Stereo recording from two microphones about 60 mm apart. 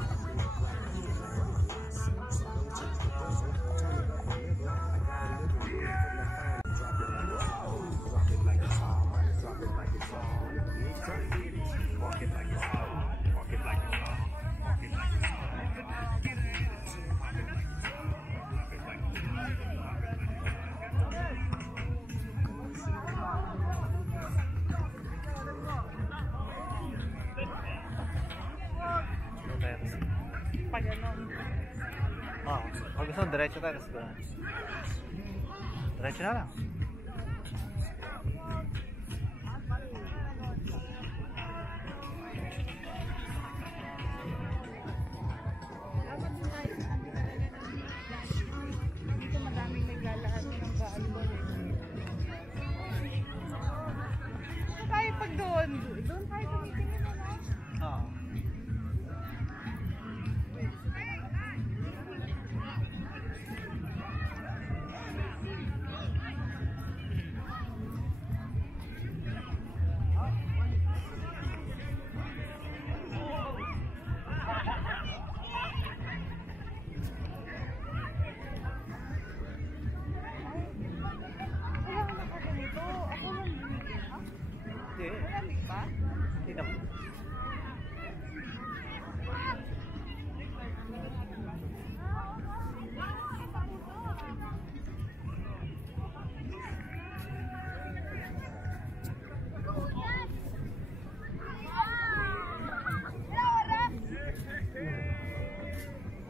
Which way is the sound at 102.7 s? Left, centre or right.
Left.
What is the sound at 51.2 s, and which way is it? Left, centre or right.
Music, left.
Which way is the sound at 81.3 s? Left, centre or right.
Right.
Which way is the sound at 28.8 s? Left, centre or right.
Right.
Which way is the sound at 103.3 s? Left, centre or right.
Left.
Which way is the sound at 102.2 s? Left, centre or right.
Right.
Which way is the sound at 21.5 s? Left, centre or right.
Right.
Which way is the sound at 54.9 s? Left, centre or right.
Centre.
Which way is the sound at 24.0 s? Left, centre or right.
Right.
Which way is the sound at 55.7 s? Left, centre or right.
Centre.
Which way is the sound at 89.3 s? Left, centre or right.
Left.